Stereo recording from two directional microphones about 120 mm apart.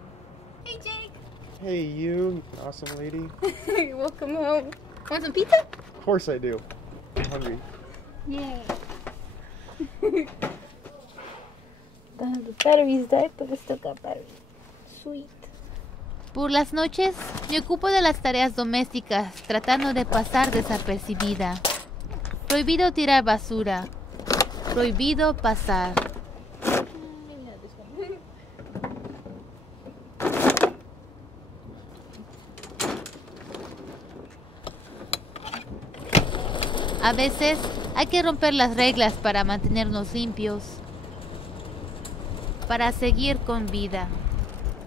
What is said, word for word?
Hey, Jake. Hey, you awesome lady. Welcome home. Want some pizza? Of course I do. I'm hungry. Yay. The batteries died, but I still got batteries. Sweet. Por las noches, me ocupo de las tareas domésticas, tratando de pasar desapercibida. Prohibido tirar basura. Prohibido pasar. A veces hay que romper las reglas para mantenernos limpios, para seguir con vida.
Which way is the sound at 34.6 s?
60° left (ahead or behind).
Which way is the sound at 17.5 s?
Centre (ahead or behind).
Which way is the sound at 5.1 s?
30° left (ahead or behind).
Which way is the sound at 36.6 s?
40° left (ahead or behind).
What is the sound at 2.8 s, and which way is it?
Speech, 35° left (ahead or behind).